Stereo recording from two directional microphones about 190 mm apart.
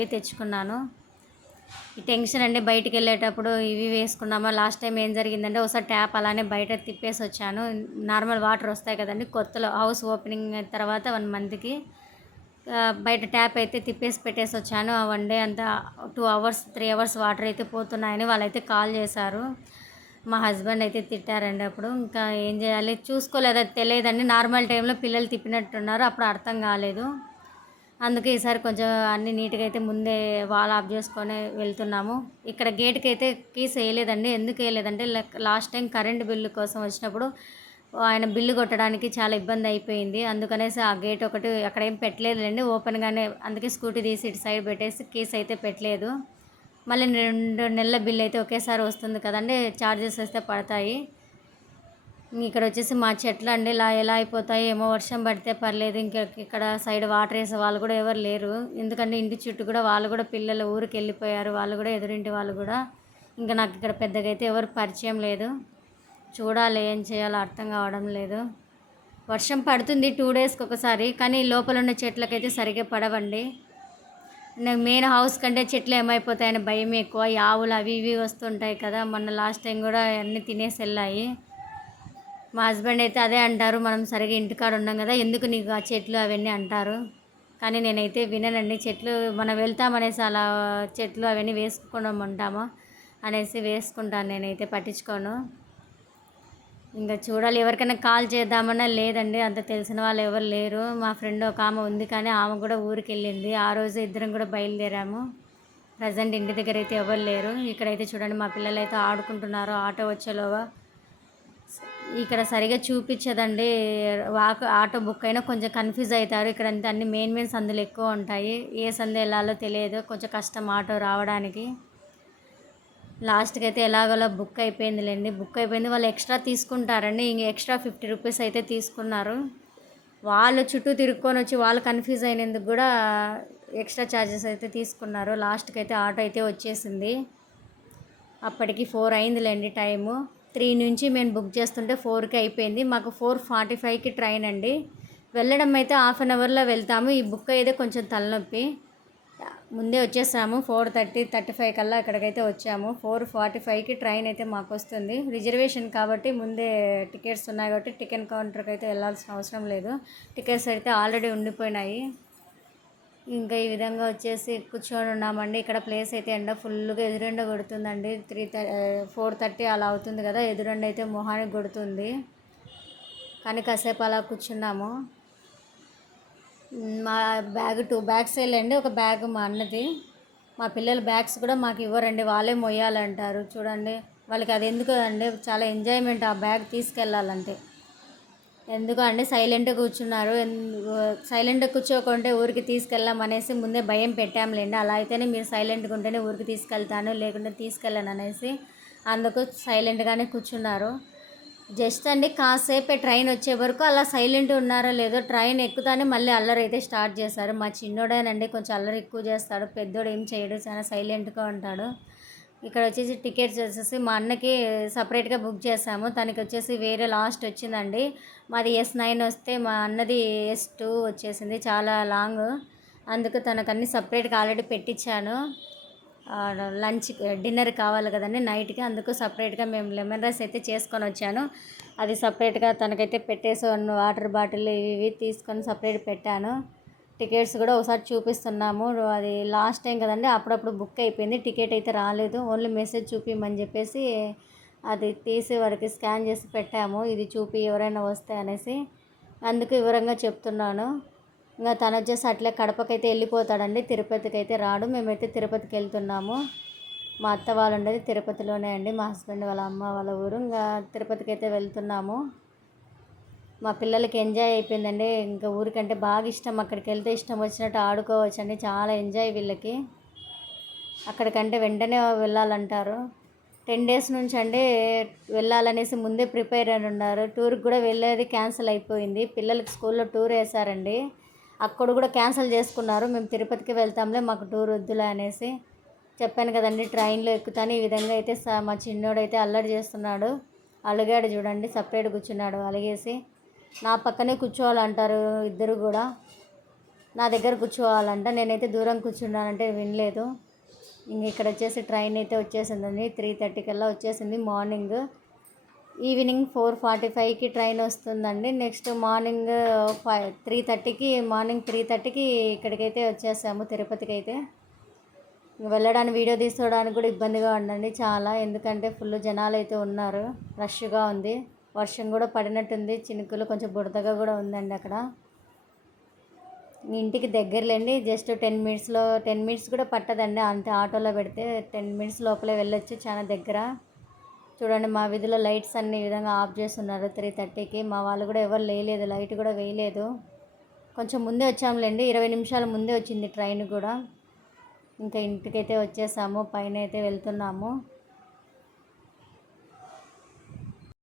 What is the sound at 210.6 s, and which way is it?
A woman's voice, 15° left (ahead or behind).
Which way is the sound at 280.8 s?
10° left (ahead or behind).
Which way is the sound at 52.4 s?
10° left (ahead or behind).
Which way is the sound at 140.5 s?
15° left (ahead or behind).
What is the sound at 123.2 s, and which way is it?
A woman's voice, 10° left (ahead or behind).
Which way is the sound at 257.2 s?
10° left (ahead or behind).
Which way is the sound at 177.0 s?
10° left (ahead or behind).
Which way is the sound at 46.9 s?
15° left (ahead or behind).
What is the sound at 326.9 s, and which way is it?
A woman's voice, 15° left (ahead or behind).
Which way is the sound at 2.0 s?
10° left (ahead or behind).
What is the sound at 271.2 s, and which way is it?
A woman's voice, 10° left (ahead or behind).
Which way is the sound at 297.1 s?
15° left (ahead or behind).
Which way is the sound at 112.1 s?
10° left (ahead or behind).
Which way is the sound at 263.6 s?
10° left (ahead or behind).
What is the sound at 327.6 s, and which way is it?
A woman's voice, 15° left (ahead or behind).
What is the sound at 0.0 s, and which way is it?
A woman's voice, 10° left (ahead or behind).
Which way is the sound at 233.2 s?
10° left (ahead or behind).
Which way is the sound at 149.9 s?
15° left (ahead or behind).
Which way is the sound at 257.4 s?
15° left (ahead or behind).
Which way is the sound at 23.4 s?
10° left (ahead or behind).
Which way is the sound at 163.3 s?
10° left (ahead or behind).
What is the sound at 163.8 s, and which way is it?
A woman's voice, 10° left (ahead or behind).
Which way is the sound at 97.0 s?
10° left (ahead or behind).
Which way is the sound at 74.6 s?
10° left (ahead or behind).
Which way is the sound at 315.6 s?
10° left (ahead or behind).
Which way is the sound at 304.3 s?
10° left (ahead or behind).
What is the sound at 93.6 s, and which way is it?
A woman's voice, 10° left (ahead or behind).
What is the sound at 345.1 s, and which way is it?
A woman's voice, 15° left (ahead or behind).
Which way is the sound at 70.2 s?
10° left (ahead or behind).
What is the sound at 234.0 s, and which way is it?
A woman's voice, 15° left (ahead or behind).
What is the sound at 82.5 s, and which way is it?
A woman's voice, 10° left (ahead or behind).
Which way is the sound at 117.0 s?
10° left (ahead or behind).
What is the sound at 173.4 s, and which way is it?
A woman's voice, 15° left (ahead or behind).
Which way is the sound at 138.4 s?
15° left (ahead or behind).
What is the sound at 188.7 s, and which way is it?
A woman's voice, 15° left (ahead or behind).